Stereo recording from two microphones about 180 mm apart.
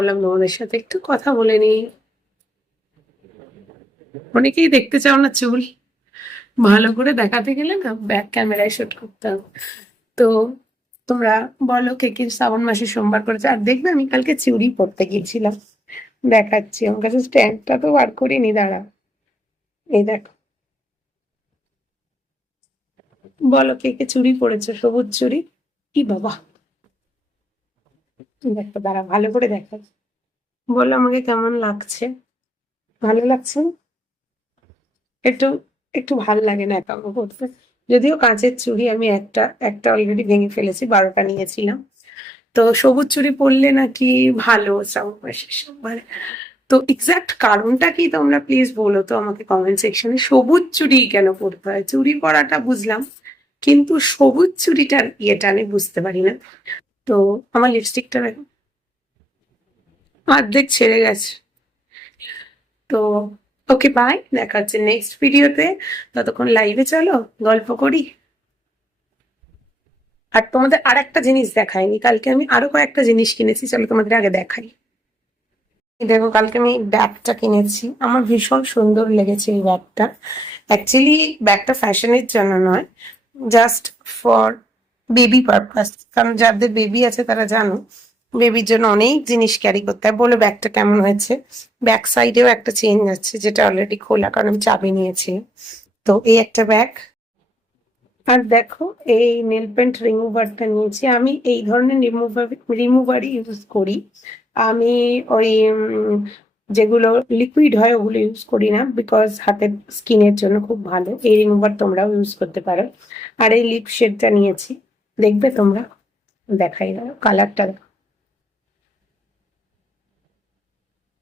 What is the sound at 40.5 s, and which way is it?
Speech, 40° left (ahead or behind).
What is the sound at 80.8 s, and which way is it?
Speech, 15° left (ahead or behind).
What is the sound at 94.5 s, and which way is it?
A woman's voice, 20° left (ahead or behind).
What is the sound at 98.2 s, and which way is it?
Speech, 35° left (ahead or behind).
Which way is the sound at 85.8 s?
15° left (ahead or behind).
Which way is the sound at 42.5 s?
15° left (ahead or behind).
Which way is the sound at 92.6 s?
20° left (ahead or behind).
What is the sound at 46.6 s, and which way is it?
A woman's voice, 20° left (ahead or behind).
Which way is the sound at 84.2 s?
Centre (ahead or behind).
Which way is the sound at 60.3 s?
25° left (ahead or behind).